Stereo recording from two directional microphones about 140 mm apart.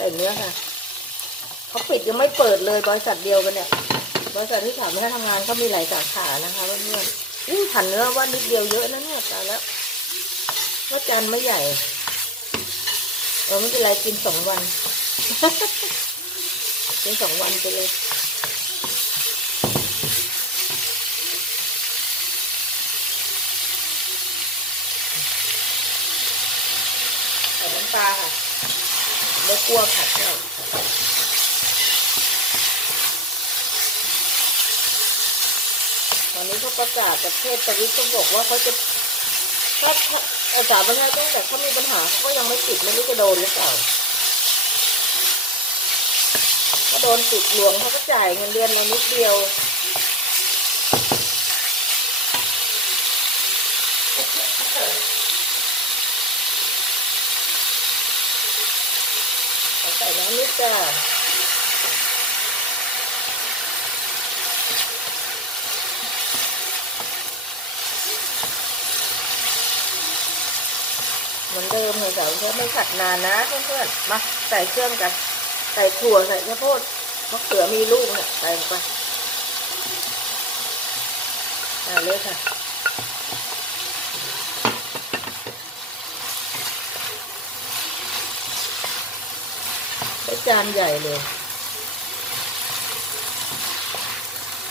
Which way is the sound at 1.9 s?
35° left (ahead or behind).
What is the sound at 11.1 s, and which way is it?
Sizzle, 45° left (ahead or behind).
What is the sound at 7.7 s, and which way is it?
Sizzle, 25° left (ahead or behind).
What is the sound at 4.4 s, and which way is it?
Sizzle, 40° left (ahead or behind).